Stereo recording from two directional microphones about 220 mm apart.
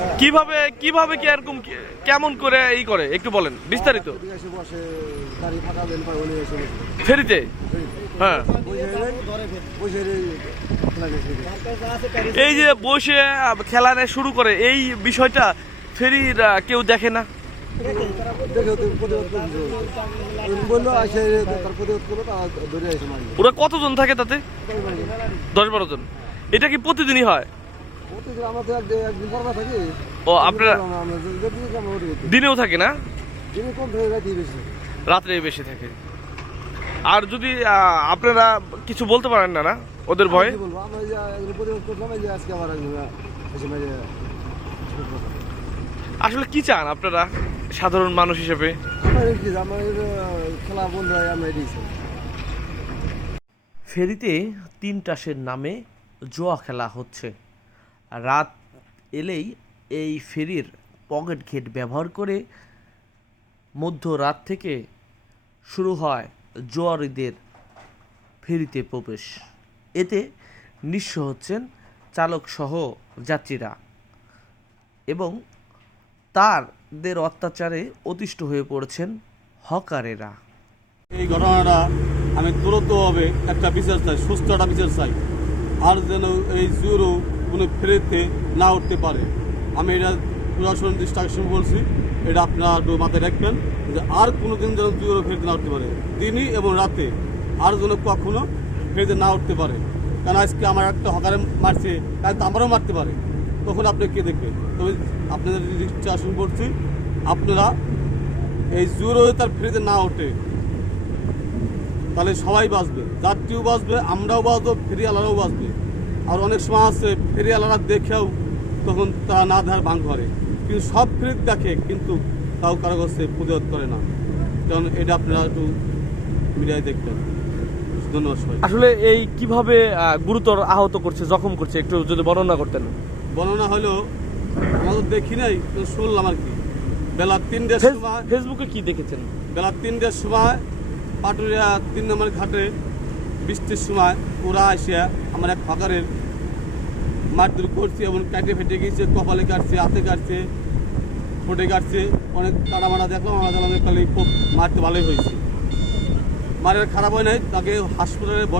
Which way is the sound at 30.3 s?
5° right (ahead or behind).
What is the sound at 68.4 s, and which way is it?
Speech, 5° left (ahead or behind).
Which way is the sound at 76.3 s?
5° left (ahead or behind).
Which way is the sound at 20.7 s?
20° right (ahead or behind).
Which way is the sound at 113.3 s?
25° right (ahead or behind).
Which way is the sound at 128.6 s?
15° right (ahead or behind).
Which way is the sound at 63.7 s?
5° left (ahead or behind).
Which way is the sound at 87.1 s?
20° right (ahead or behind).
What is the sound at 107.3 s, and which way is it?
Speech, 25° right (ahead or behind).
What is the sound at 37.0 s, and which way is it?
A man's voice, centre (ahead or behind).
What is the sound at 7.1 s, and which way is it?
A man's voice, 5° right (ahead or behind).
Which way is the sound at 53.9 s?
5° left (ahead or behind).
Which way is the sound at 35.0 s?
5° right (ahead or behind).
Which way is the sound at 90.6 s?
25° right (ahead or behind).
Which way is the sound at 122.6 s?
30° right (ahead or behind).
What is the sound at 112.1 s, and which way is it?
Speech, 30° right (ahead or behind).